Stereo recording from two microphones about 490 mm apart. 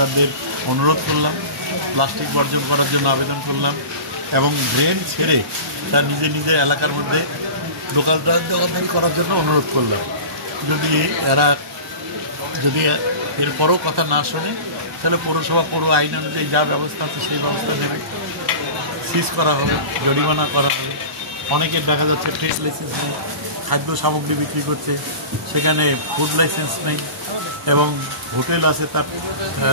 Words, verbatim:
তাদের অনুরোধ করলাম, প্লাস্টিক বর্জন করার জন্য আবেদন করলাম এবং ড্রেন ছেড়ে তার নিজে নিজে এলাকার মধ্যে লোকাল দোকানদারি করার জন্য অনুরোধ করলাম। যদি এরা যদি এরপরও কথা না শোনে তাহলে পৌরসভা পৌর আইন অনুযায়ী যা ব্যবস্থা আছে সেই ব্যবস্থা নেবে, সিজ করা হবে, জরিমানা করা হবে। অনেকের দেখা যাচ্ছে ট্রেড লাইসেন্স নেই, খাদ্য সামগ্রী বিক্রি করছে, সেখানে ফুড লাইসেন্স নেই এবং হোটেল আছে তার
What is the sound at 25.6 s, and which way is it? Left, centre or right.
Speech, right.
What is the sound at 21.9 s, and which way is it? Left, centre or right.
Speech, right.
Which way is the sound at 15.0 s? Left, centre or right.
Right.